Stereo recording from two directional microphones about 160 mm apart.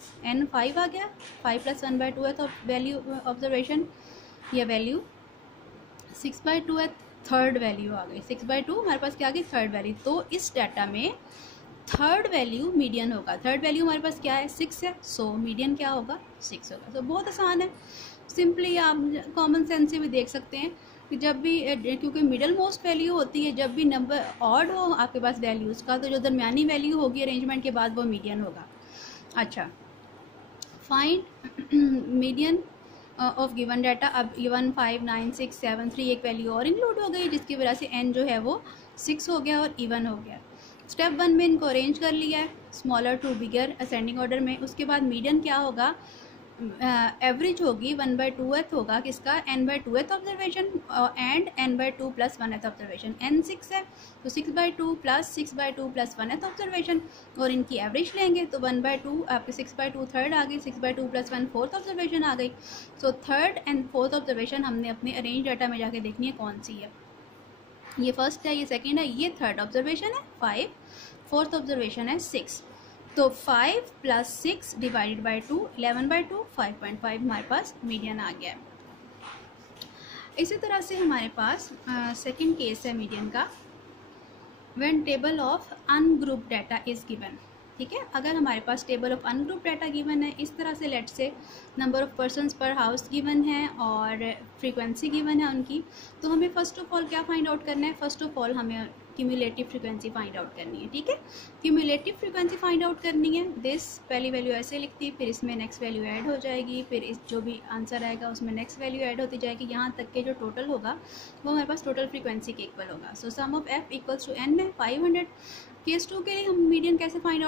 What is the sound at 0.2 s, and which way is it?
A woman's voice, 60° left (ahead or behind).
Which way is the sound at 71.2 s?
60° left (ahead or behind).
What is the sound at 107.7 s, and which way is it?
A woman's voice, 60° left (ahead or behind).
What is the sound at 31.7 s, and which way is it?
A woman's voice, 60° left (ahead or behind).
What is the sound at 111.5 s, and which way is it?
A woman's voice, 60° left (ahead or behind).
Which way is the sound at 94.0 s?
60° left (ahead or behind).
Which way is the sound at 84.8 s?
60° left (ahead or behind).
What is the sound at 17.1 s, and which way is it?
A woman's voice, 55° left (ahead or behind).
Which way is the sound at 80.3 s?
60° left (ahead or behind).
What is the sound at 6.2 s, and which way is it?
A woman's voice, 60° left (ahead or behind).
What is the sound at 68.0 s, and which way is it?
A woman's voice, 55° left (ahead or behind).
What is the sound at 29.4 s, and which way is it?
A woman's voice, 60° left (ahead or behind).